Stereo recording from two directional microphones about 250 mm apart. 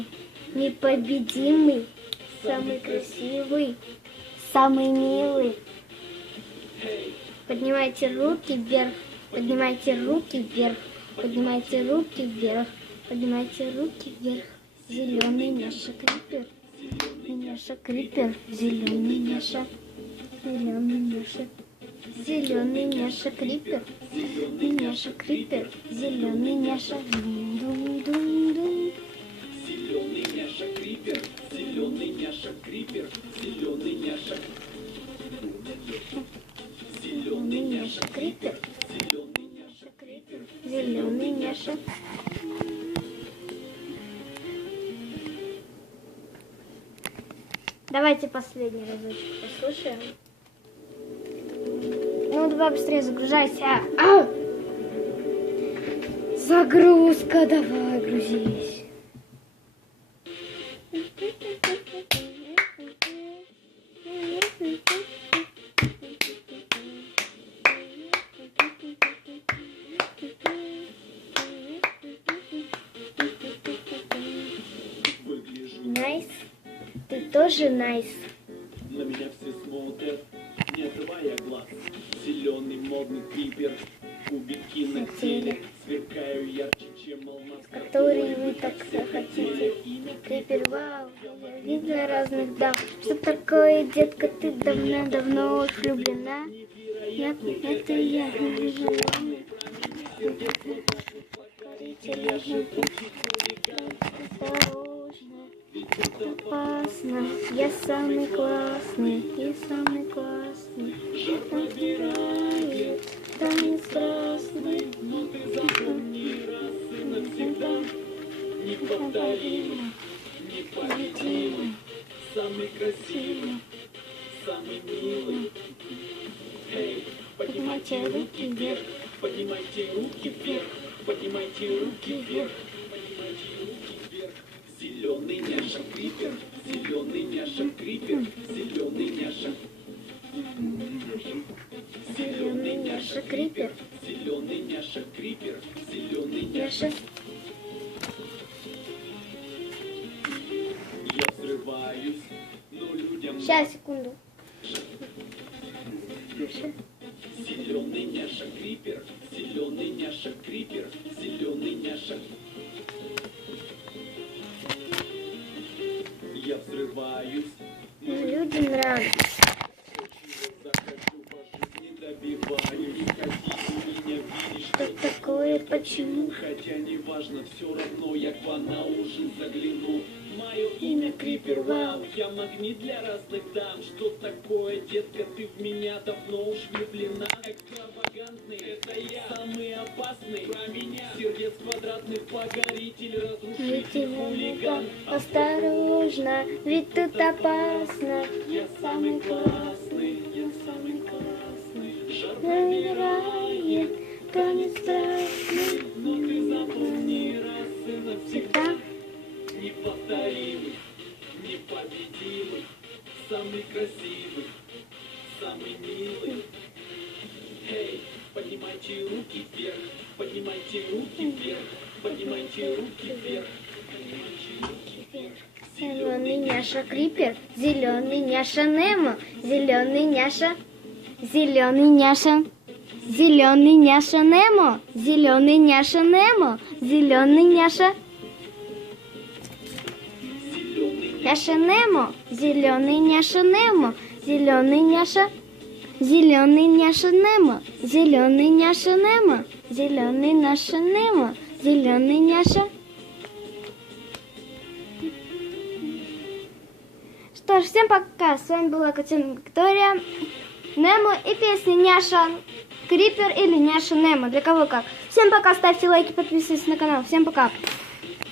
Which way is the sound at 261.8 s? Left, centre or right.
Centre.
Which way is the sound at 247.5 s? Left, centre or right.
Right.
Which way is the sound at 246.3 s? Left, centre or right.
Right.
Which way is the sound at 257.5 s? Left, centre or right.
Centre.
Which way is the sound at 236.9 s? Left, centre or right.
Centre.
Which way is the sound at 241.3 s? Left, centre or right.
Centre.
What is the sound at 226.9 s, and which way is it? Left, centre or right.
Speech, centre.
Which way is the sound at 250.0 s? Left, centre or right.
Centre.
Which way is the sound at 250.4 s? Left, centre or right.
Centre.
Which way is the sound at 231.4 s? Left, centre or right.
Centre.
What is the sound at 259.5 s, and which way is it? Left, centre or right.
A woman's voice, centre.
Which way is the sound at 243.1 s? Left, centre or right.
Right.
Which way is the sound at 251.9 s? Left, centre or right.
Right.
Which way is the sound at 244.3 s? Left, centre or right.
Centre.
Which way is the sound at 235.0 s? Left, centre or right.
Centre.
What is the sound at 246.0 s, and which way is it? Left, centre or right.
Speech, centre.